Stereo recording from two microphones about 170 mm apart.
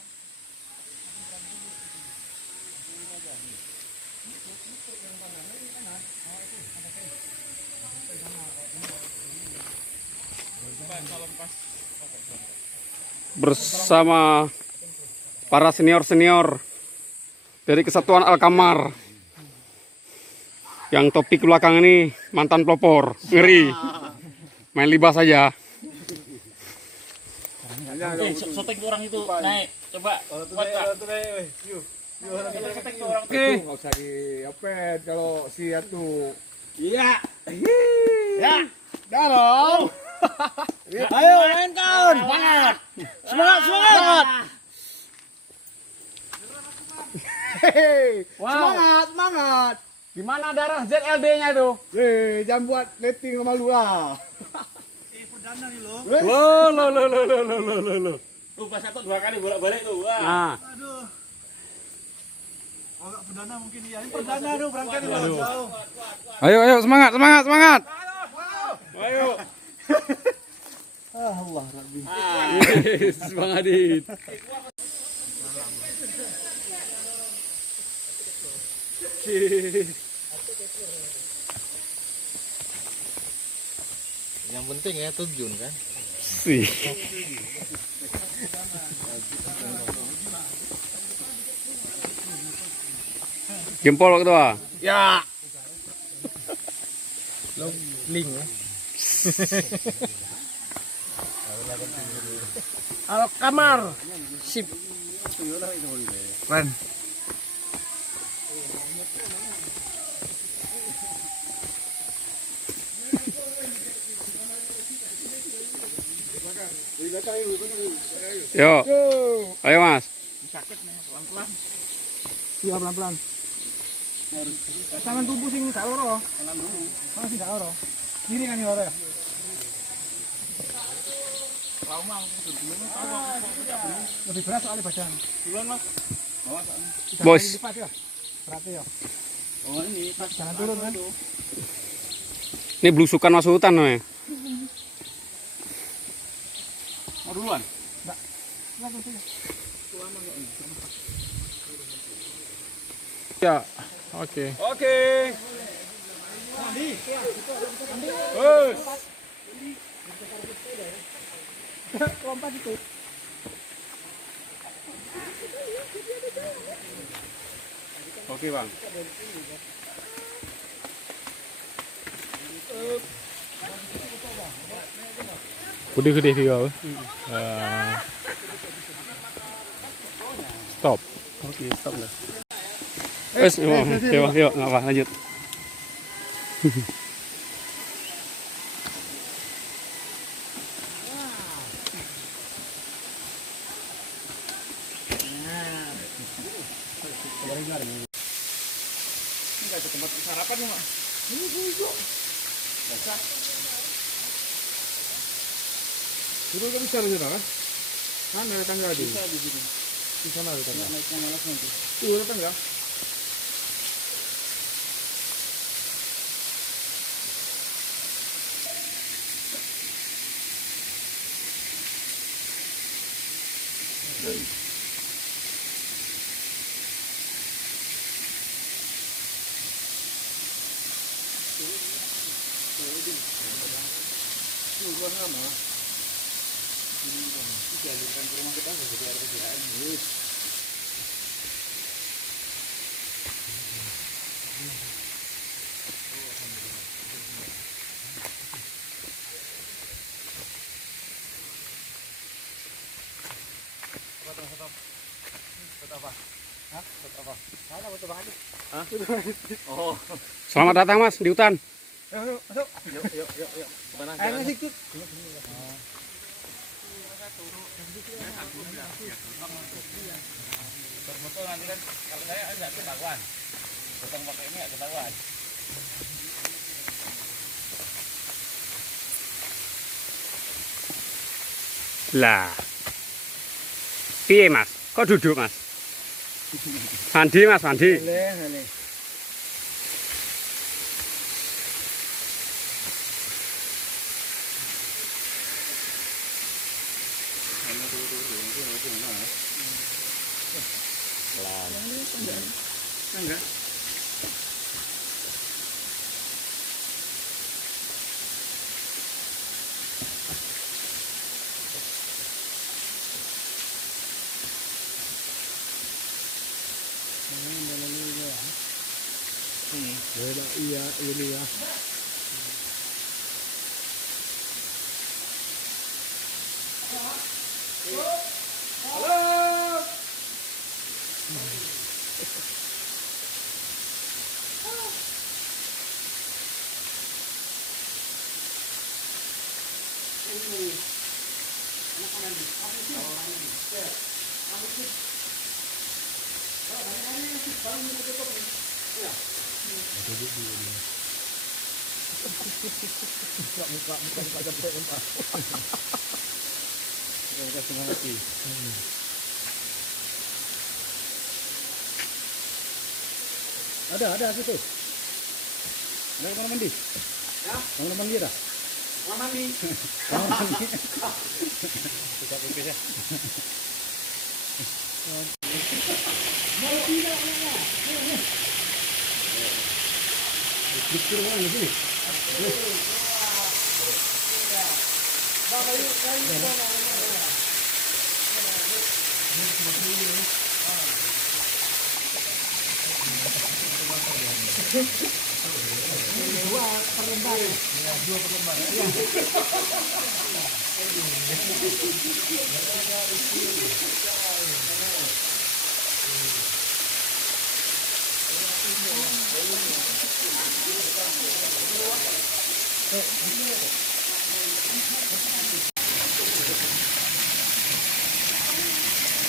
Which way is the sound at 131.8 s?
5° right (ahead or behind).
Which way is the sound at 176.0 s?
Centre (ahead or behind).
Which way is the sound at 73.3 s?
75° left (ahead or behind).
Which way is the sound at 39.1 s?
50° left (ahead or behind).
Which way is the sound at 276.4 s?
5° left (ahead or behind).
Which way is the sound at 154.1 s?
5° left (ahead or behind).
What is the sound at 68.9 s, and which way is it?
Speech, 50° left (ahead or behind).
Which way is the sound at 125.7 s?
Centre (ahead or behind).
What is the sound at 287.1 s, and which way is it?
Speech, centre (ahead or behind).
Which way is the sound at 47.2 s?
50° left (ahead or behind).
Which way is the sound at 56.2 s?
20° left (ahead or behind).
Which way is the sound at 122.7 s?
Centre (ahead or behind).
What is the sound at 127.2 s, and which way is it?
Speech, 5° right (ahead or behind).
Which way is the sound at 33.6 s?
70° left (ahead or behind).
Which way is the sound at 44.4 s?
85° right.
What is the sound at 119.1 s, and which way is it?
Speech, 10° right (ahead or behind).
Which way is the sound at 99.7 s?
10° left (ahead or behind).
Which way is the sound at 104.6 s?
5° left (ahead or behind).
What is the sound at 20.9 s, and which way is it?
Speech, 5° left (ahead or behind).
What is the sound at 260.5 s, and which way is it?
Speech, 5° left (ahead or behind).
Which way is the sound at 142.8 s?
5° left (ahead or behind).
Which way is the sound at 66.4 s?
Centre (ahead or behind).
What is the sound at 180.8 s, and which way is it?
Speech, 10° left (ahead or behind).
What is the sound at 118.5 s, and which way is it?
Speech, 5° left (ahead or behind).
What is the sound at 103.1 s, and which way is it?
Speech, 10° right (ahead or behind).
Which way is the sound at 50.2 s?
Centre (ahead or behind).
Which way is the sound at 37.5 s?
90° left.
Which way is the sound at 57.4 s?
15° right (ahead or behind).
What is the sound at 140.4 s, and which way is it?
Speech, 15° right (ahead or behind).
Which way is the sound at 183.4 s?
Centre (ahead or behind).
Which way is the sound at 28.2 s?
30° right (ahead or behind).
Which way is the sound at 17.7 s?
10° left (ahead or behind).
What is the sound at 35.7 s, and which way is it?
Speech, 65° left (ahead or behind).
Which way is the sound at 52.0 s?
90° left.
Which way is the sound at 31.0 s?
Centre (ahead or behind).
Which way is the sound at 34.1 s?
90° left.